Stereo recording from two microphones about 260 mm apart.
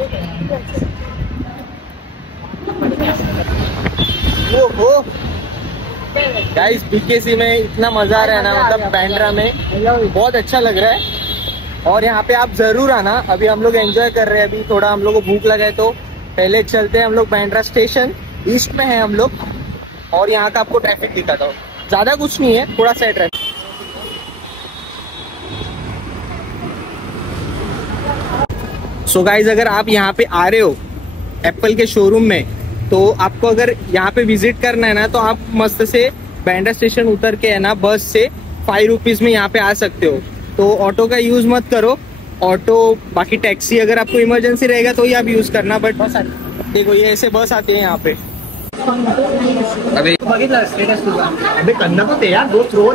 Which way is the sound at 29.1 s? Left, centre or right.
Centre.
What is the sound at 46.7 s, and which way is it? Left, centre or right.
Speech, left.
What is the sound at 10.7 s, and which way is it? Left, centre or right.
Speech, centre.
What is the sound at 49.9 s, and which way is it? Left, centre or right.
Speech, centre.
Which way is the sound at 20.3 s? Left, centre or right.
Centre.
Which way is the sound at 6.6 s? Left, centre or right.
Centre.